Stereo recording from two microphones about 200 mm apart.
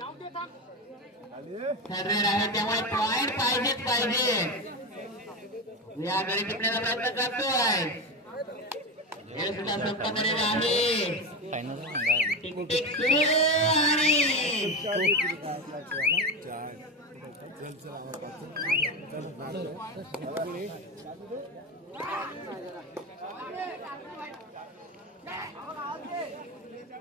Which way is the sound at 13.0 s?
30° left (ahead or behind).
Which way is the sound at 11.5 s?
40° right (ahead or behind).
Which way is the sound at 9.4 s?
20° left (ahead or behind).